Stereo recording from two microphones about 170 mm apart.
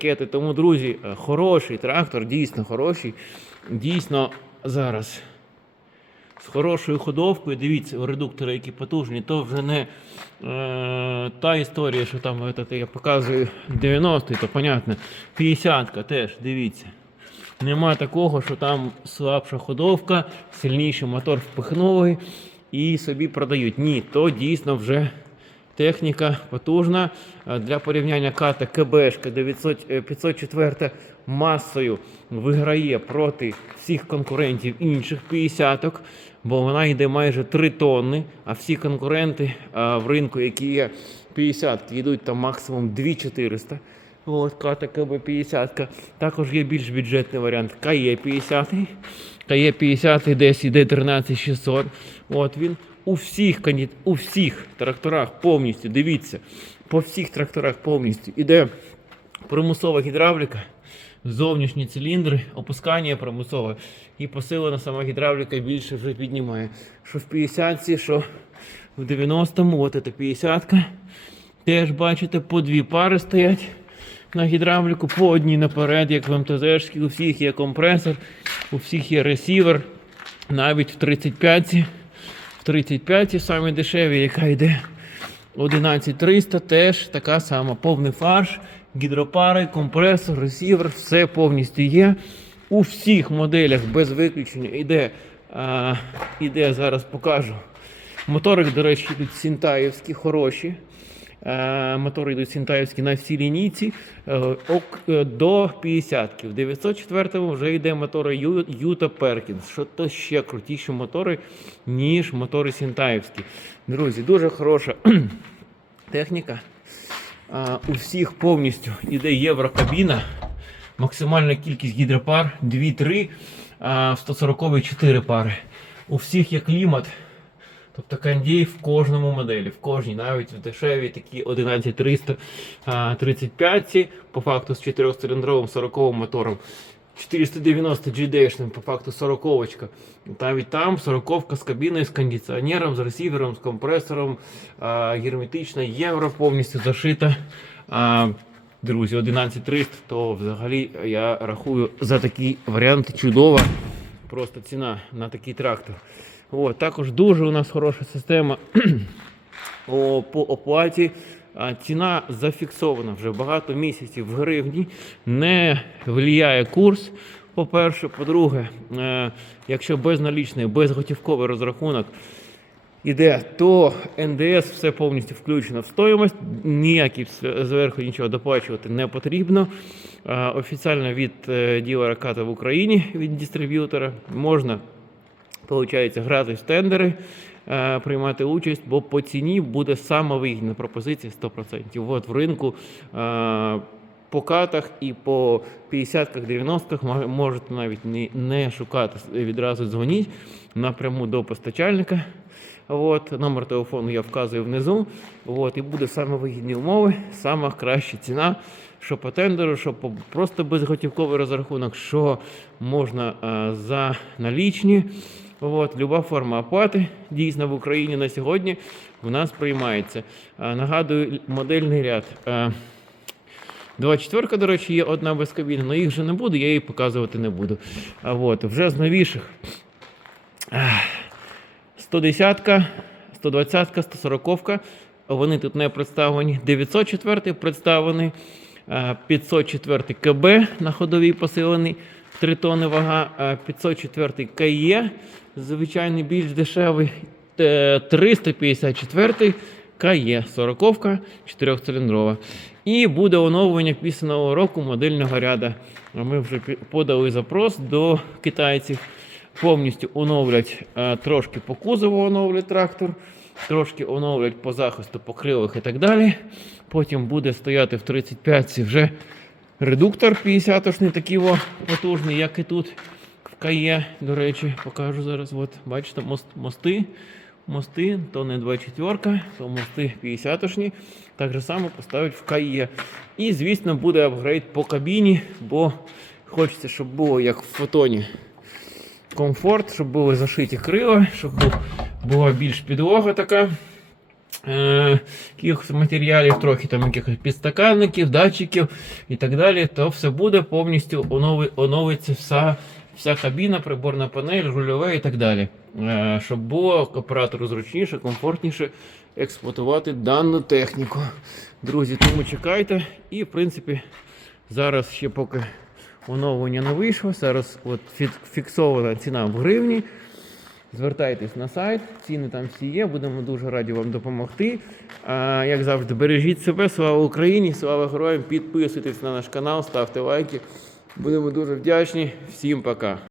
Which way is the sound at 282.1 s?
5° left (ahead or behind).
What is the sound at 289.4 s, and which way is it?
Speech, 20° right (ahead or behind).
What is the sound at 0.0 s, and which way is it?
A man's voice, 10° right (ahead or behind).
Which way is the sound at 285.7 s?
5° right (ahead or behind).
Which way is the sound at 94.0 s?
15° right (ahead or behind).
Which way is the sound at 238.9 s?
10° right (ahead or behind).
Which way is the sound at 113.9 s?
15° right (ahead or behind).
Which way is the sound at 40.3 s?
15° right (ahead or behind).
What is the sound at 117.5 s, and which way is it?
Speech, 20° right (ahead or behind).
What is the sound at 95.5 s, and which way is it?
Speech, 5° right (ahead or behind).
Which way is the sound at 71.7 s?
Centre (ahead or behind).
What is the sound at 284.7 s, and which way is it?
Speech, centre (ahead or behind).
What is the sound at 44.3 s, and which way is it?
Speech, 25° right (ahead or behind).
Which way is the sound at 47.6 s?
10° right (ahead or behind).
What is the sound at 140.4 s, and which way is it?
Speech, centre (ahead or behind).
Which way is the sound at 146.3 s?
20° right (ahead or behind).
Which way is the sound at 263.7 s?
5° right (ahead or behind).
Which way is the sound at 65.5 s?
40° right (ahead or behind).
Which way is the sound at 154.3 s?
10° right (ahead or behind).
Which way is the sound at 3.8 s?
Centre (ahead or behind).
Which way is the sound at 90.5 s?
15° right (ahead or behind).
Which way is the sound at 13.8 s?
5° right (ahead or behind).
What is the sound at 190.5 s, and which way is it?
Speech, centre (ahead or behind).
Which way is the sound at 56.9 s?
15° right (ahead or behind).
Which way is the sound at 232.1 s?
10° right (ahead or behind).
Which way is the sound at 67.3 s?
15° right (ahead or behind).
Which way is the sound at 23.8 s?
10° right (ahead or behind).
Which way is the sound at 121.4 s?
Centre (ahead or behind).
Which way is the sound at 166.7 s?
Centre (ahead or behind).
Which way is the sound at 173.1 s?
15° right (ahead or behind).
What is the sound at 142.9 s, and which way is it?
Speech, 5° right (ahead or behind).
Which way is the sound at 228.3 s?
10° right (ahead or behind).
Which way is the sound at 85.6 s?
10° right (ahead or behind).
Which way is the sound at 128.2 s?
5° left (ahead or behind).